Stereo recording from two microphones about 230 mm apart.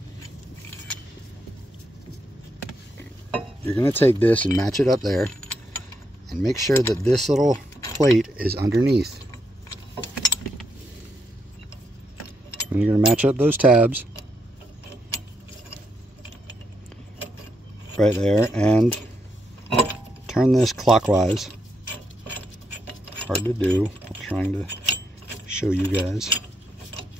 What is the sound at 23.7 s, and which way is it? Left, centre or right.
Speech, centre.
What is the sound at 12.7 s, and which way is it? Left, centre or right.
Speech, centre.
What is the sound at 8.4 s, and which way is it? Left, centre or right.
Speech, right.